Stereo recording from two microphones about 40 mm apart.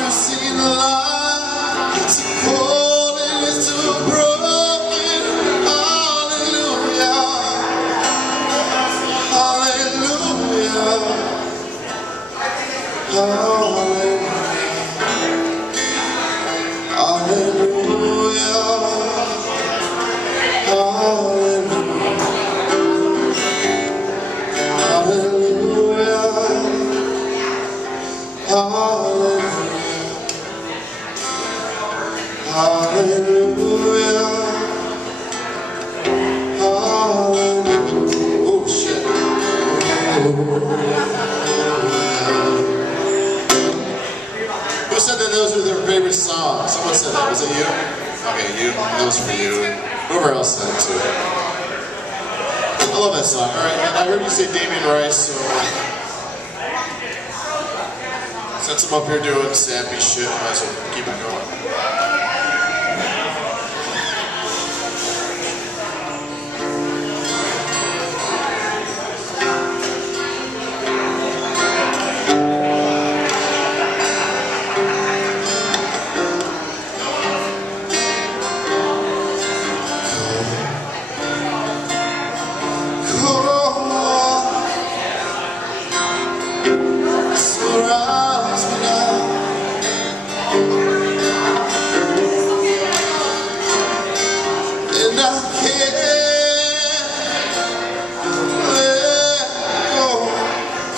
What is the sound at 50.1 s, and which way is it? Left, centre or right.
A man's voice, centre.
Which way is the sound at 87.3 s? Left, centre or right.
Right.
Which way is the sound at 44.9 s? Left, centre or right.
Centre.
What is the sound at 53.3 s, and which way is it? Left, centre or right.
A man's voice, centre.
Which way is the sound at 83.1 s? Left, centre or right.
Centre.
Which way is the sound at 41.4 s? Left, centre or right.
Right.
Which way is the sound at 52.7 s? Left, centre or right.
Centre.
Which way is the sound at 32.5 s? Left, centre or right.
Centre.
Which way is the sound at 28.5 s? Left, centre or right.
Centre.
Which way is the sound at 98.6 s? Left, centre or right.
Centre.